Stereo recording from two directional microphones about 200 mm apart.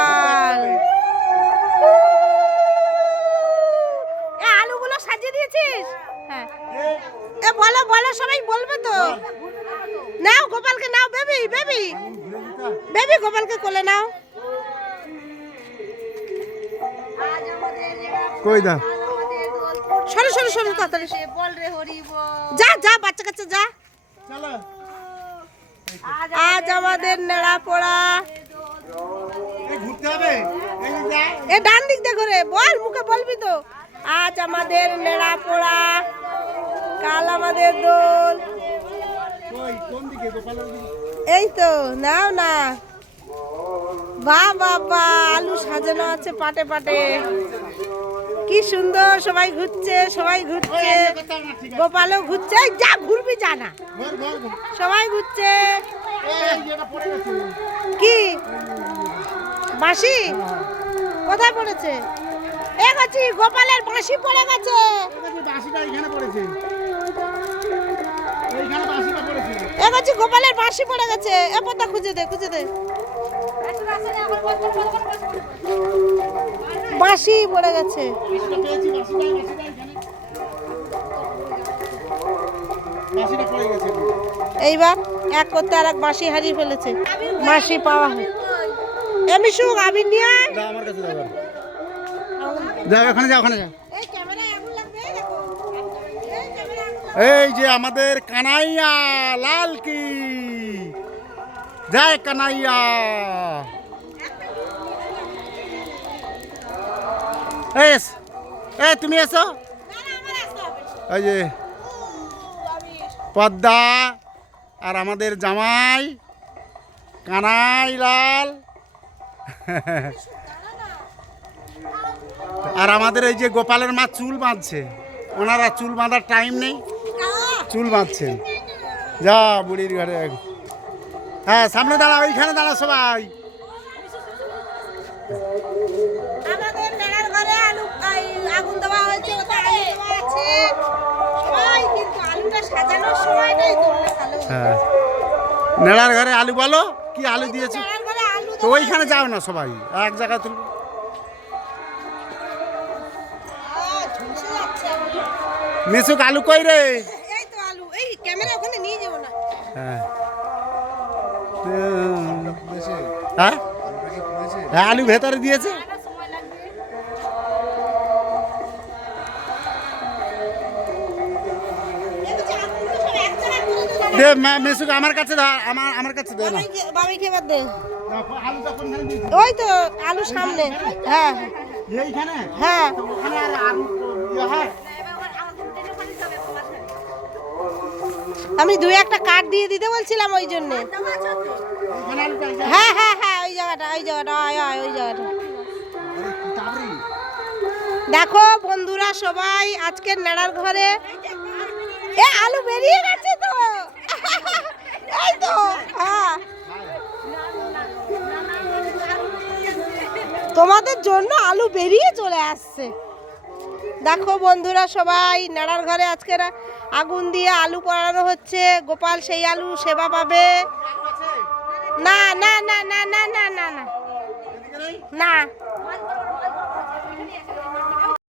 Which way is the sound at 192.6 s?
Centre (ahead or behind).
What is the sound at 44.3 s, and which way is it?
Speech, 15° right (ahead or behind).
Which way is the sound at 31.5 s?
Centre (ahead or behind).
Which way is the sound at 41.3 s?
15° right (ahead or behind).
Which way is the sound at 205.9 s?
Centre (ahead or behind).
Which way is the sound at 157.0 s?
55° left (ahead or behind).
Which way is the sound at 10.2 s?
Centre (ahead or behind).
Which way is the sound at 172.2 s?
35° right (ahead or behind).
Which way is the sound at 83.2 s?
35° right (ahead or behind).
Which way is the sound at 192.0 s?
25° left (ahead or behind).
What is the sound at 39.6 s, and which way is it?
Speech, 30° right (ahead or behind).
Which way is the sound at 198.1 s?
5° left (ahead or behind).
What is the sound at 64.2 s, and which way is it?
A child's voice, 25° right (ahead or behind).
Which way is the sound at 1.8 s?
5° right (ahead or behind).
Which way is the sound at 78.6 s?
35° right (ahead or behind).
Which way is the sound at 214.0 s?
Centre (ahead or behind).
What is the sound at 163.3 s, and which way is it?
A man's voice, 5° left (ahead or behind).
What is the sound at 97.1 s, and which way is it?
Speech, 5° left (ahead or behind).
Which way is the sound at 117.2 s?
5° left (ahead or behind).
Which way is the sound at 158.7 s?
30° left (ahead or behind).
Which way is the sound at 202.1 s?
Centre (ahead or behind).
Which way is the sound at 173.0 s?
35° right (ahead or behind).